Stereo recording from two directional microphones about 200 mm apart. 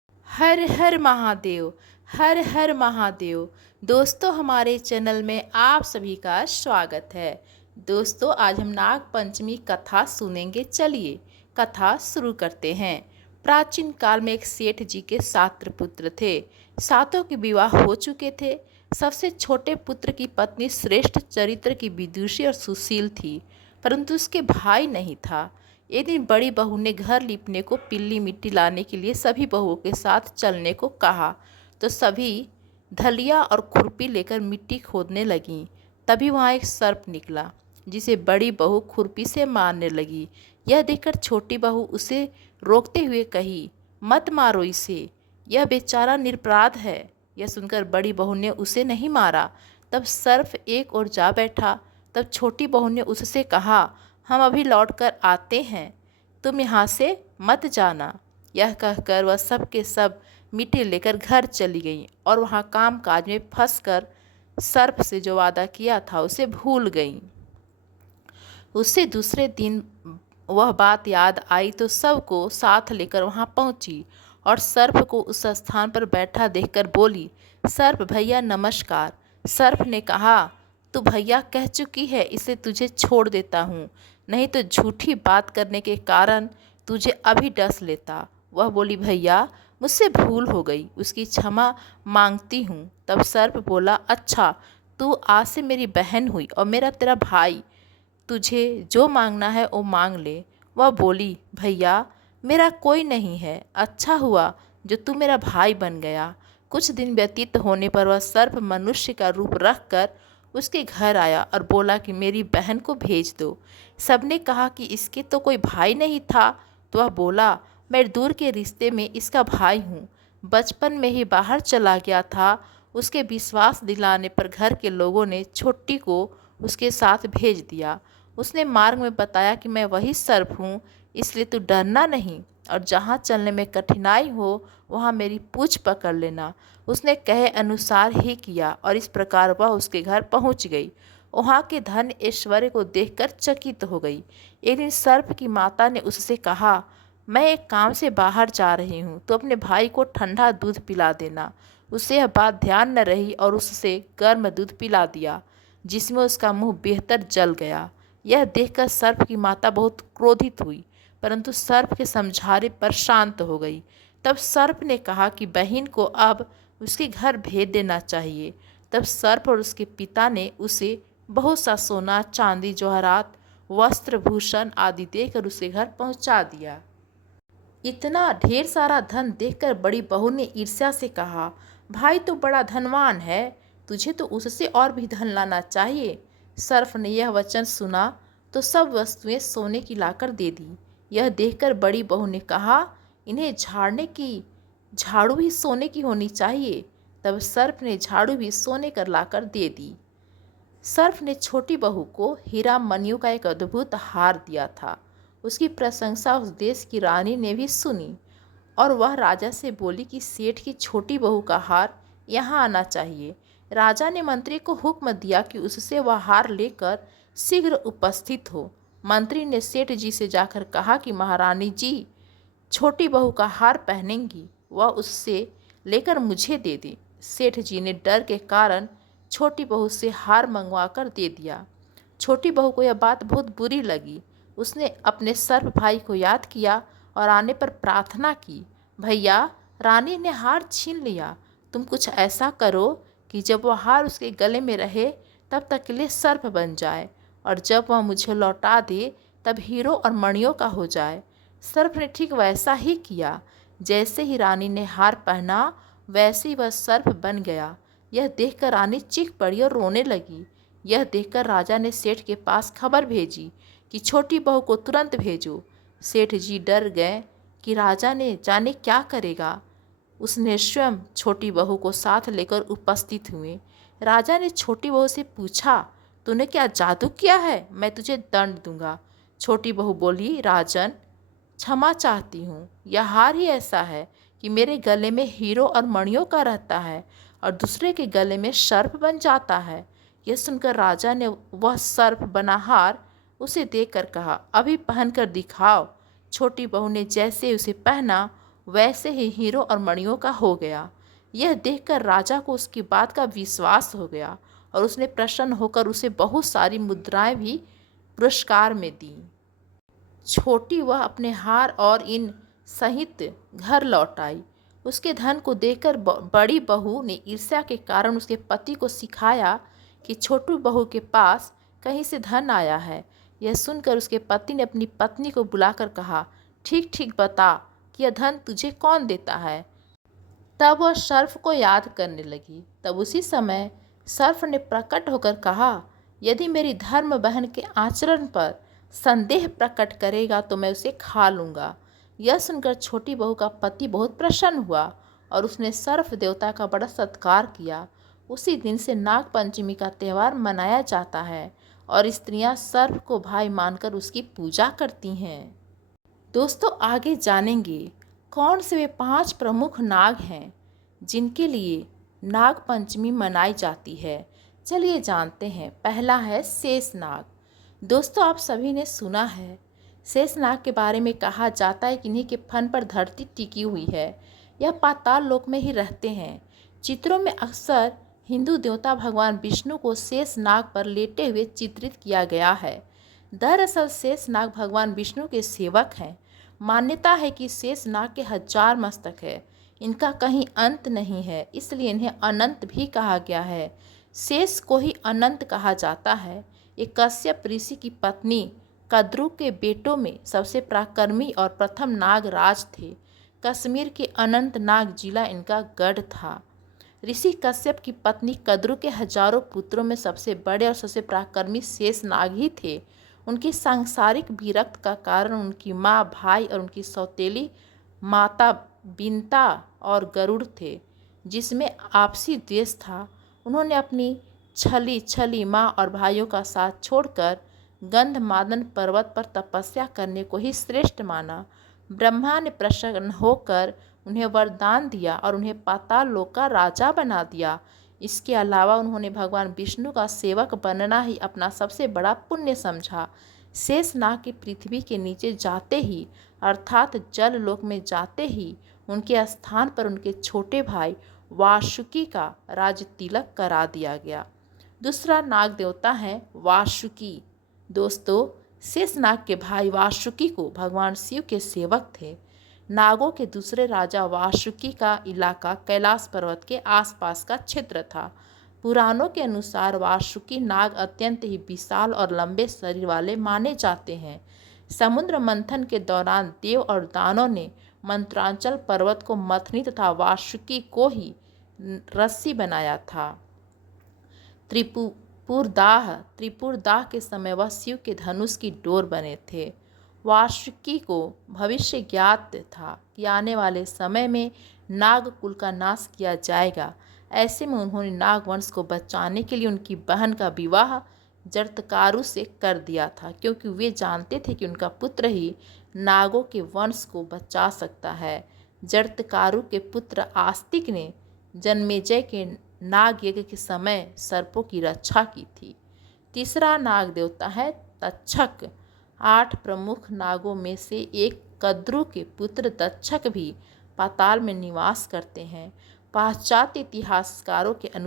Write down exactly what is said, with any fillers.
हर हर महादेव, हर हर महादेव। दोस्तों, हमारे चैनल में आप सभी का स्वागत है। दोस्तों, आज हम नाग पंचमी कथा सुनेंगे। चलिए कथा शुरू करते हैं। प्राचीन काल में एक सेठ जी के सात पुत्र थे। सातों के विवाह हो चुके थे। सबसे छोटे पुत्र की पत्नी श्रेष्ठ चरित्र की विदुषी और सुशील थी, परंतु उसके भाई नहीं था। एक दिन बड़ी बहू ने घर लिपने को पीली मिट्टी लाने के लिए सभी बहुओं के साथ चलने को कहा, तो सभी धलिया और खुरपी लेकर मिट्टी खोदने लगीं। तभी वहाँ एक सर्प निकला, जिसे बड़ी बहू खुरपी से मारने लगी। यह देखकर छोटी बहू उसे रोकते हुए कही, मत मारो इसे, यह बेचारा निरपराध है। यह सुनकर बड़ी बहू ने उसे नहीं मारा। तब सर्प एक ओर जा बैठा। तब छोटी बहू ने उससे कहा, हम अभी लौट कर आते हैं, तुम यहाँ से मत जाना। यह कहकर वह सब के सब मिट्टी लेकर घर चली गईं और वहाँ काम काज में फंसकर सर्प से जो वादा किया था उसे भूल गईं। उससे दूसरे दिन वह बात याद आई तो सबको साथ लेकर वहाँ पहुँची और सर्प को उस स्थान पर बैठा देखकर बोली, सर्प भैया नमस्कार। सर्प ने कहा, तू भैया कह चुकी है, इसे तुझे छोड़ देता हूँ, नहीं तो झूठी बात करने के कारण तुझे अभी डस लेता। वह बोली, भैया मुझसे भूल हो गई, उसकी क्षमा मांगती हूँ। तब सर्प बोला, अच्छा तू आज से मेरी बहन हुई और मेरा तेरा भाई, तुझे जो मांगना है वो मांग ले। वह बोली, भैया मेरा कोई नहीं है, अच्छा हुआ जो तू मेरा भाई बन गया। कुछ दिन व्यतीत होने पर वह सर्प मनुष्य का रूप रख कर उसके घर आया और बोला कि मेरी बहन को भेज दो। सबने कहा कि इसके तो कोई भाई नहीं था। तो वह बोला, मैं दूर के रिश्ते में इसका भाई हूँ, बचपन में ही बाहर चला गया था। उसके विश्वास दिलाने पर घर के लोगों ने छोटी को उसके साथ भेज दिया। उसने मार्ग में बताया कि मैं वही सर्प हूँ, इसलिए तू डरना नहीं और जहाँ चलने में कठिनाई हो वहाँ मेरी पूँछ पकड़ लेना। उसने कहे अनुसार ही किया और इस प्रकार वह उसके घर पहुँच गई। वहाँ के धन ऐश्वर्य को देखकर चकित हो गई। एक दिन सर्प की माता ने उससे कहा, मैं एक काम से बाहर जा रही हूँ, तो अपने भाई को ठंडा दूध पिला देना। उसे यह बात ध्यान न रही और उससे गर्म दूध पिला दिया, जिसमें उसका मुँह बेहतर जल गया। यह देखकर सर्प की माता बहुत क्रोधित हुई, परंतु सर्प के समझाने पर शांत हो गई। तब सर्प ने कहा कि बहन को अब उसके घर भेज देना चाहिए। तब सर्प और उसके पिता ने उसे बहुत सा सोना, चांदी, जवाहरात, वस्त्र, भूषण आदि देकर उसके घर पहुंचा दिया। इतना ढेर सारा धन देखकर बड़ी बहू ने ईर्ष्या से कहा, भाई तो बड़ा धनवान है, तुझे तो उससे और भी धन लाना चाहिए। सर्प ने यह वचन सुना तो सब वस्तुएं सोने की लाकर दे दी। यह देखकर बड़ी बहू ने कहा, इन्हें झाड़ने की झाड़ू भी सोने की होनी चाहिए। तब सर्प ने झाड़ू भी सोने कर लाकर दे दी। सर्प ने छोटी बहू को हीरा मणियों का एक अद्भुत हार दिया था। उसकी प्रशंसा उस देश की रानी ने भी सुनी और वह राजा से बोली कि सेठ की छोटी बहू का हार यहाँ आना चाहिए। राजा ने मंत्री को हुक्म दिया कि उससे वह हार लेकर शीघ्र उपस्थित हो। मंत्री ने सेठ जी से जाकर कहा कि महारानी जी छोटी बहू का हार पहनेंगी, वह उससे लेकर मुझे दे दे। सेठ जी ने डर के कारण छोटी बहू से हार मंगवा कर दे दिया। छोटी बहू को यह बात बहुत बुरी लगी। उसने अपने सर्प भाई को याद किया और आने पर प्रार्थना की, भैया रानी ने हार छीन लिया, तुम कुछ ऐसा करो कि जब वह हार उसके गले में रहे तब तक के लिए सर्प बन जाए और जब वह मुझे लौटा दे तब हीरो और मणियों का हो जाए। सर्प ने ठीक वैसा ही किया। जैसे ही रानी ने हार पहना वैसे ही वह सर्प बन गया। यह देखकर रानी चीख पड़ी और रोने लगी। यह देखकर राजा ने सेठ के पास खबर भेजी कि छोटी बहू को तुरंत भेजो। सेठ जी डर गए कि राजा ने जाने क्या करेगा। उसने स्वयं छोटी बहू को साथ लेकर उपस्थित हुए। राजा ने छोटी बहू से पूछा, तूने क्या जादू किया है? मैं तुझे दंड दूंगा। छोटी बहू बोली, राजन क्षमा चाहती हूँ। यह हार ही ऐसा है कि मेरे गले में हीरो और मणियों का रहता है और दूसरे के गले में सर्प बन जाता है। यह सुनकर राजा ने वह सर्प बना हार उसे देकर कहा, अभी पहनकर दिखाओ। छोटी बहू ने जैसे उसे पहना वैसे ही हीरो और मणियों का हो गया। यह देखकर राजा को उसकी बात का विश्वास हो गया और उसने प्रसन्न होकर उसे बहुत सारी मुद्राएं भी पुरस्कार में दी। छोटी वह अपने हार और इन सहित घर लौट आई। उसके धन को देखकर बड़ी बहू ने ईर्ष्या के कारण उसके पति को सिखाया कि छोटी बहू के पास कहीं से धन आया है। यह सुनकर उसके पति ने अपनी पत्नी को बुलाकर कहा, ठीक ठीक बता कि यह धन तुझे कौन देता है। तब वह सर्प को याद करने लगी। तब उसी समय सर्प ने प्रकट होकर कहा, यदि मेरी धर्म बहन के आचरण पर संदेह प्रकट करेगा तो मैं उसे खा लूँगा। यह सुनकर छोटी बहू का पति बहुत प्रसन्न हुआ और उसने सर्प देवता का बड़ा सत्कार किया। उसी दिन से नाग पंचमी का त्यौहार मनाया जाता है और स्त्रियां सर्प को भाई मानकर उसकी पूजा करती हैं। दोस्तों, आगे जानेंगे कौन से वे पांच प्रमुख नाग हैं जिनके लिए नाग पंचमी मनाई जाती है। चलिए जानते हैं। पहला है शेषनाग। दोस्तों, आप सभी ने सुना है शेषनाग के बारे में कहा जाता है कि इन्हीं के फन पर धरती टिकी हुई है। यह पाताल लोक में ही रहते हैं। चित्रों में अक्सर हिंदू देवता भगवान विष्णु को शेषनाग पर लेटे हुए चित्रित किया गया है। दरअसल शेषनाग भगवान विष्णु के सेवक हैं। मान्यता है कि शेषनाग के हजार मस्तक है, इनका कहीं अंत नहीं है, इसलिए इन्हें अनंत भी कहा गया है। शेष को ही अनंत कहा जाता है। एक कश्यप ऋषि की पत्नी कद्रु के बेटों में सबसे पराक्रमी और प्रथम नागराज थे। कश्मीर के अनंतनाग जिला इनका गढ़ था। ऋषि कश्यप की पत्नी कद्रु के हजारों पुत्रों में सबसे बड़े और सबसे पराक्रमी शेषनाग ही थे। उनकी सांसारिक विरक्त का कारण उनकी माँ, भाई और उनकी सौतेली माता बिनता और गरुड़ थे, जिसमें आपसी द्वेष था। उन्होंने अपनी छली छली माँ और भाइयों का साथ छोड़कर गंधमादन पर्वत पर तपस्या करने को ही श्रेष्ठ माना। ब्रह्मा ने प्रसन्न होकर उन्हें वरदान दिया और उन्हें पाताल लोक का राजा बना दिया। इसके अलावा उन्होंने भगवान विष्णु का सेवक बनना ही अपना सबसे बड़ा पुण्य समझा। शेषनाग की पृथ्वी के नीचे जाते ही अर्थात जल लोक में जाते ही उनके स्थान पर उनके छोटे भाई वासुकी का राज तिलक करा दिया गया। दूसरा नाग देवता है वासुकी। दोस्तों, शेषनाग के भाई वासुकी को भगवान शिव के सेवक थे। नागों के दूसरे राजा वासुकी का इलाका कैलाश पर्वत के आसपास का क्षेत्र था। पुराणों के अनुसार वासुकी नाग अत्यंत ही विशाल और लंबे शरीर वाले माने जाते हैं। समुद्र मंथन के दौरान देव और दानों ने मंत्रांचल पर्वत को मथनी तथा वासुकी को ही रस्सी बनाया था। त्रिपुरदाह त्रिपुरदाह के समय वह शिव के धनुष की डोर बने थे। वासुकी को भविष्य ज्ञात था कि आने वाले समय में नाग कुल का नाश किया जाएगा। ऐसे में उन्होंने नागवंश को बचाने के लिए उनकी बहन का विवाह जरत्कारु से कर दिया था, क्योंकि वे जानते थे कि उनका पुत्र ही नागों के वंश को बचा सकता है। जरत्कारु के पुत्र आस्तिक ने जन्मेजय के नाग यज्ञ के समय सर्पों की रक्षा की थी। तीसरा नाग देवता है तक्षक। आठ प्रमुख नागों में से एक कद्रु के पुत्र तक्षक भी पाताल में निवास करते हैं। पाश्चात्य इतिहासकारों के अनुसार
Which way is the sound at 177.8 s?
30° right (ahead or behind).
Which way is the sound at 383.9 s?
30° right (ahead or behind).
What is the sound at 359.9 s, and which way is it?
A woman's voice, 35° right (ahead or behind).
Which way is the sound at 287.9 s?
40° right (ahead or behind).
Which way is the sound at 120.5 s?
50° right (ahead or behind).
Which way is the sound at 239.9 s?
40° right (ahead or behind).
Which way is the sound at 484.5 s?
25° right (ahead or behind).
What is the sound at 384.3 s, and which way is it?
A woman's voice, 30° right (ahead or behind).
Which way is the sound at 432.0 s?
30° right (ahead or behind).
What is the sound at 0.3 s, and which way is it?
A woman's voice, 45° right (ahead or behind).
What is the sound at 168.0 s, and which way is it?
A woman's voice, 50° right (ahead or behind).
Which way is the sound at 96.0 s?
60° right (ahead or behind).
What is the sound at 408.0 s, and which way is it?
A woman's voice, 35° right (ahead or behind).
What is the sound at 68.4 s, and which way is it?
A woman's voice, 50° right (ahead or behind).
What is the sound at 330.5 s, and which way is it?
A woman's voice, 25° right (ahead or behind).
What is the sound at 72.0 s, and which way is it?
A woman's voice, 55° right (ahead or behind).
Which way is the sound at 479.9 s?
30° right (ahead or behind).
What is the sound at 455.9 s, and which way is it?
A woman's voice, 30° right (ahead or behind).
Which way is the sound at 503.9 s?
30° right (ahead or behind).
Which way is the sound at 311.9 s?
35° right (ahead or behind).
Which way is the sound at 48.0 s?
55° right (ahead or behind).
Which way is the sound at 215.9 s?
40° right (ahead or behind).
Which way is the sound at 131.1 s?
55° right (ahead or behind).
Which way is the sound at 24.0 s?
45° right (ahead or behind).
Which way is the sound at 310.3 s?
35° right (ahead or behind).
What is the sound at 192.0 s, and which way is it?
A woman's voice, 40° right (ahead or behind).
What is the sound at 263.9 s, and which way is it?
A woman's voice, 45° right (ahead or behind).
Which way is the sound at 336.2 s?
25° right (ahead or behind).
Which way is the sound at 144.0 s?
55° right (ahead or behind).